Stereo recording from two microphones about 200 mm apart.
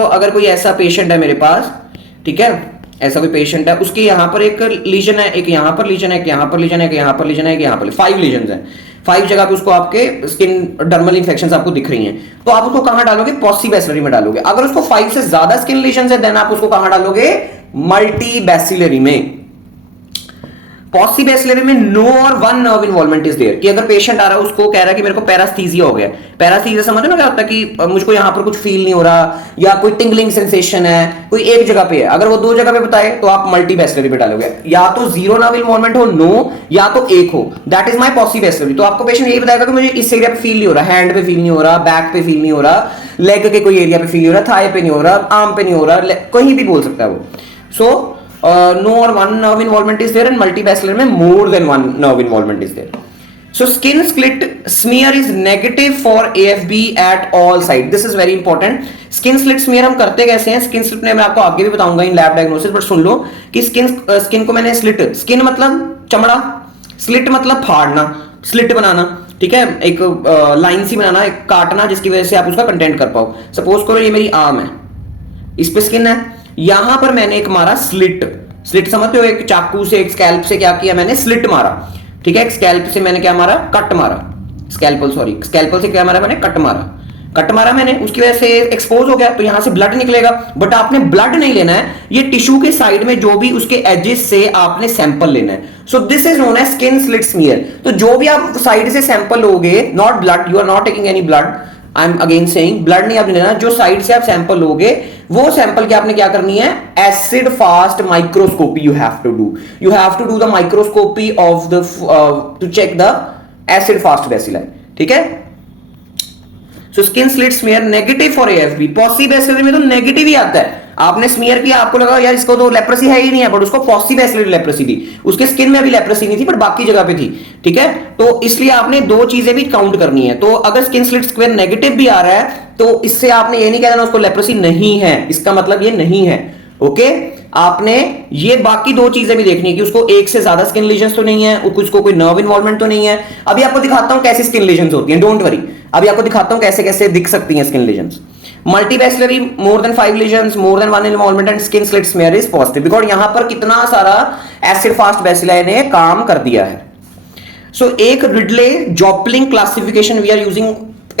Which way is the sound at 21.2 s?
25° left (ahead or behind).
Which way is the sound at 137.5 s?
20° left (ahead or behind).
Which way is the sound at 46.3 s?
10° left (ahead or behind).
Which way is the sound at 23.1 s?
25° left (ahead or behind).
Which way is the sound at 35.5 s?
20° left (ahead or behind).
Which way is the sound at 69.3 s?
30° left (ahead or behind).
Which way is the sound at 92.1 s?
30° left (ahead or behind).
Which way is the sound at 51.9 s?
30° left (ahead or behind).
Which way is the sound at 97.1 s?
15° left (ahead or behind).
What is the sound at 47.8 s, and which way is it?
Speech, 30° left (ahead or behind).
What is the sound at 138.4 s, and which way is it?
Speech, 30° left (ahead or behind).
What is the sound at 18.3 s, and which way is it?
Speech, 20° left (ahead or behind).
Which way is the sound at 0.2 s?
30° left (ahead or behind).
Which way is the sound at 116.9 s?
35° left (ahead or behind).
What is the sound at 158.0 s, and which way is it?
Speech, 30° left (ahead or behind).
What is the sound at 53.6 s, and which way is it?
Speech, 30° left (ahead or behind).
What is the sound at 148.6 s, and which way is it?
Speech, 25° left (ahead or behind).